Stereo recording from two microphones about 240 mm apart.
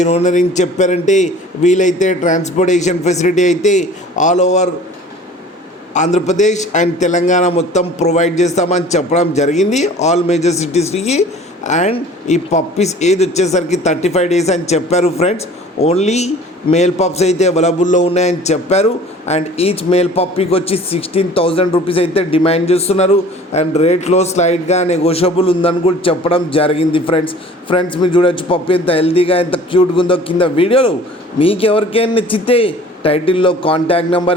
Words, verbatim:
Owner ఏం చెప్పారంటే వీలైతే ట్రాన్స్పోర్టేషన్ ఫెసిలిటీ అయితే all over Andhra Pradesh and Telangana మొత్తం ప్రొవైడ్ చేస్తామని చెప్పడం జరిగింది ఆల్ మేజర్ సిటీస్కి. అండ్ ఈ పప్పీస్ ఏది వచ్చేసరికి థర్టీ ఫైవ్ డేస్ అని చెప్పారు ఫ్రెండ్స్. ఓన్లీ మేల్ పప్స్ అయితే అవైలబుల్లో ఉన్నాయని చెప్పారు. అండ్ ఈచ్ మేల్ పప్పీకి వచ్చి సిక్స్టీన్ థౌజండ్ రూపీస్ అయితే డిమాండ్ చేస్తున్నారు. అండ్ రేట్లో స్లైడ్గా నెగోషియబుల్ ఉందని కూడా చెప్పడం జరిగింది ఫ్రెండ్స్. ఫ్రెండ్స్ మీరు చూడొచ్చు పప్పీ ఎంత హెల్తీగా ఎంత క్యూట్గా ఉందో కింద వీడియోలో. మీకు ఎవరికైనా నచ్చితే టైటిల్లో కాంటాక్ట్ నెంబర్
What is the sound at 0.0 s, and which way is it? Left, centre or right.
A man's voice, left.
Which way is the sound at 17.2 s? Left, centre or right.
Left.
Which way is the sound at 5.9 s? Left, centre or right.
Left.